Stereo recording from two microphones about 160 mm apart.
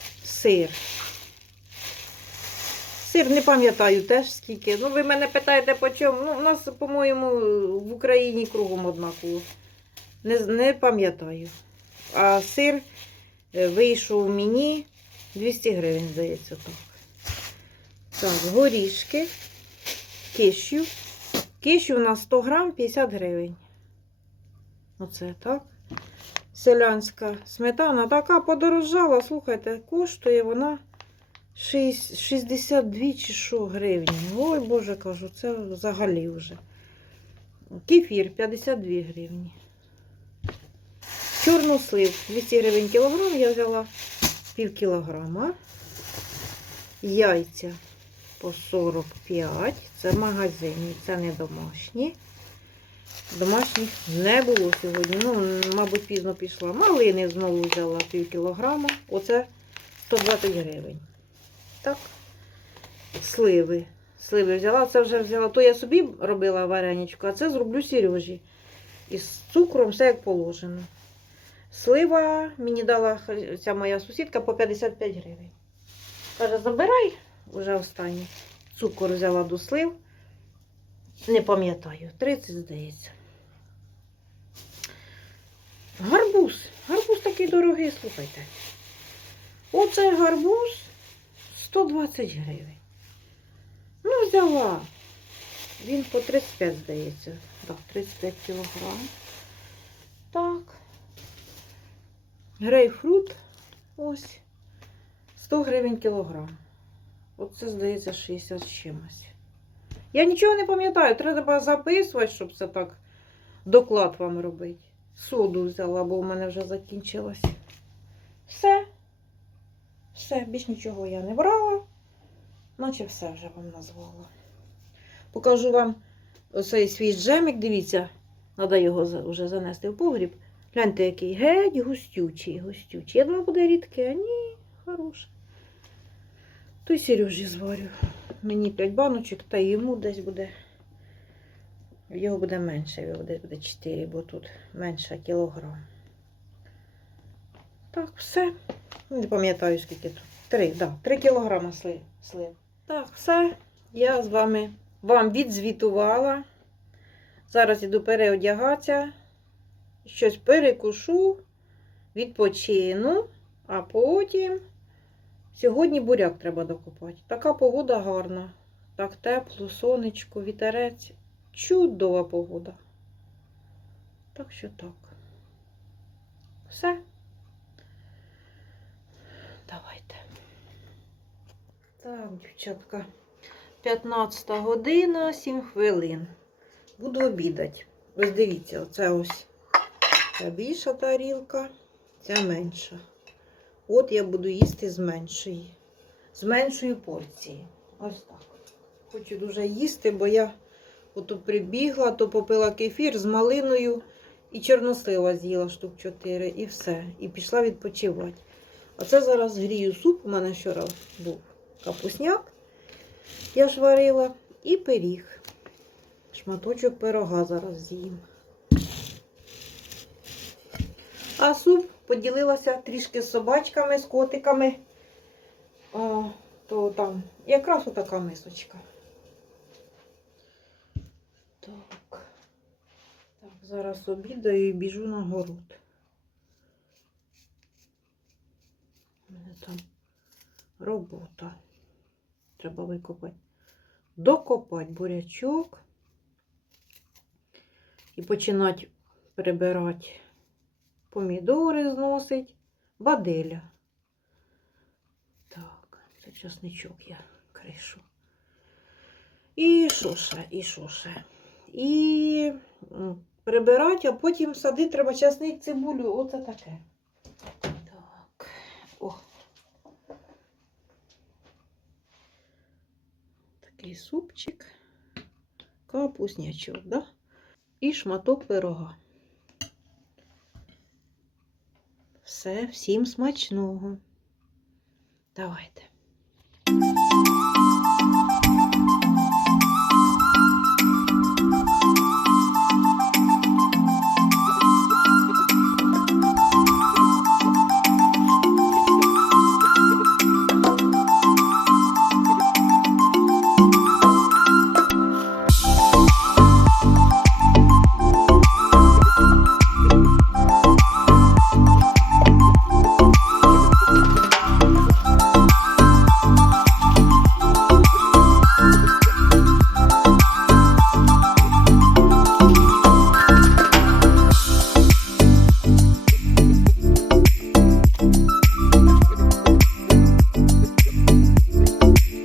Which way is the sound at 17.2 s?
20° left (ahead or behind).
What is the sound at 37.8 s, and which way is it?
Speech, 15° right (ahead or behind).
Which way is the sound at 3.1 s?
20° right (ahead or behind).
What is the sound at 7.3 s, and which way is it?
Speech, 50° left (ahead or behind).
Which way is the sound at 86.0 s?
10° right (ahead or behind).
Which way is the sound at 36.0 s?
65° left (ahead or behind).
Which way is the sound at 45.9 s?
15° left (ahead or behind).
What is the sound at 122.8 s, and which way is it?
Speech, 15° right (ahead or behind).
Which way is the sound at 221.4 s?
15° right (ahead or behind).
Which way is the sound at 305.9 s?
Centre (ahead or behind).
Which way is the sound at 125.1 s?
20° right (ahead or behind).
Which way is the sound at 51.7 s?
15° right (ahead or behind).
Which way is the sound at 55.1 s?
10° left (ahead or behind).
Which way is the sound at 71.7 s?
10° right (ahead or behind).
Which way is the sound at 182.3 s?
10° right (ahead or behind).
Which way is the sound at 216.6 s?
20° right (ahead or behind).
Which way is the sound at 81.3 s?
5° left (ahead or behind).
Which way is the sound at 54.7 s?
25° left (ahead or behind).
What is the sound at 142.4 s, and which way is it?
Speech, 10° right (ahead or behind).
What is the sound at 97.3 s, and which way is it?
Speech, 10° left (ahead or behind).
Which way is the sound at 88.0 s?
5° left (ahead or behind).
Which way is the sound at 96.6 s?
10° right (ahead or behind).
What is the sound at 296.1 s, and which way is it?
Music, centre (ahead or behind).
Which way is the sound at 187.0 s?
15° right (ahead or behind).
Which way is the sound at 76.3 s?
10° left (ahead or behind).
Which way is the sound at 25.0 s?
20° right (ahead or behind).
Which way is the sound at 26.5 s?
20° right (ahead or behind).